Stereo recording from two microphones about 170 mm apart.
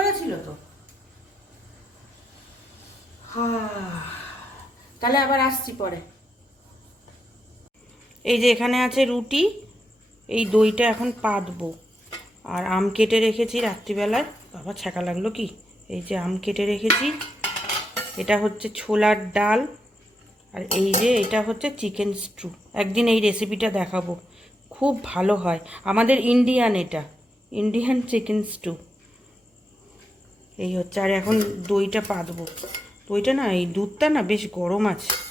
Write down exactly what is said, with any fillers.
ছিল তো। তাহলে আবার আসছি পরে। এই যে এখানে আছে রুটি, এই দইটা এখন পাতবো। আর আম কেটে রেখেছি রাত্রিবেলায়, বাবা ছ্যাঁকা লাগলো কি, এই যে আম কেটে রেখেছি। এটা হচ্ছে ছোলার ডাল, আর এই যে এটা হচ্ছে চিকেন স্টু। একদিন এই রেসিপিটা দেখাবো, খুব ভালো হয় আমাদের ইন্ডিয়ান, এটা ইন্ডিয়ান চিকেন স্টু। এই হচ্ছে, আর এখন দইটা পাতবো। দইটা না, এই দুধটা না বেশ গরম আছে।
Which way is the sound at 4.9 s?
25° left (ahead or behind).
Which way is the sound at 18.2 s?
5° right (ahead or behind).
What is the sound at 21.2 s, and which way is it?
A woman's voice, 5° right (ahead or behind).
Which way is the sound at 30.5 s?
Centre (ahead or behind).